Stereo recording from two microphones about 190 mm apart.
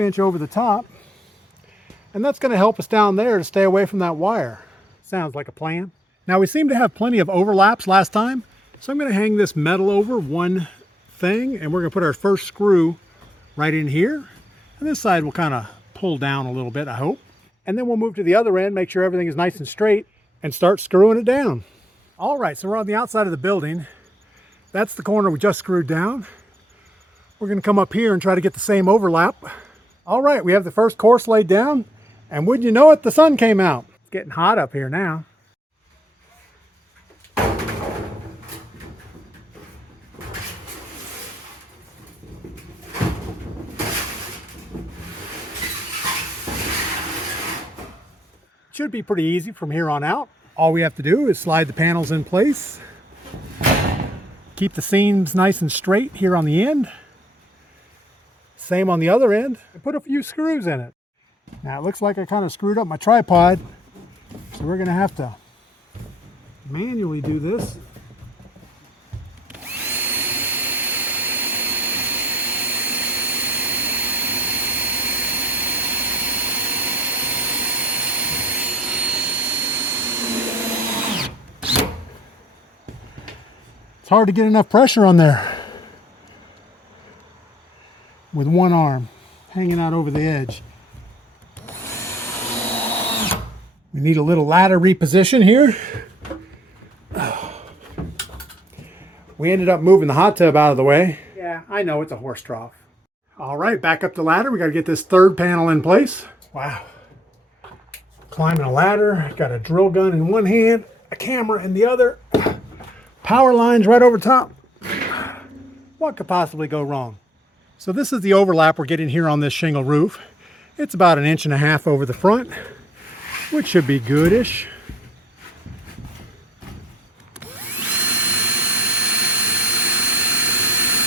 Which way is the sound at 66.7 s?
20° left (ahead or behind).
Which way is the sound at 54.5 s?
10° right (ahead or behind).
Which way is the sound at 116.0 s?
10° left (ahead or behind).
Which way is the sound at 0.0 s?
15° left (ahead or behind).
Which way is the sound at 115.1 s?
15° left (ahead or behind).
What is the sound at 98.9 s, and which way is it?
A man's voice, 10° right (ahead or behind).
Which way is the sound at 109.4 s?
10° left (ahead or behind).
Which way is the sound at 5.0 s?
10° left (ahead or behind).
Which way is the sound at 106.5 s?
5° left (ahead or behind).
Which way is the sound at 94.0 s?
15° right (ahead or behind).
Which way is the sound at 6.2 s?
10° right (ahead or behind).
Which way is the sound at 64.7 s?
45° left (ahead or behind).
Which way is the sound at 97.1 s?
50° right (ahead or behind).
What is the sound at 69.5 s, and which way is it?
Drill, 10° right (ahead or behind).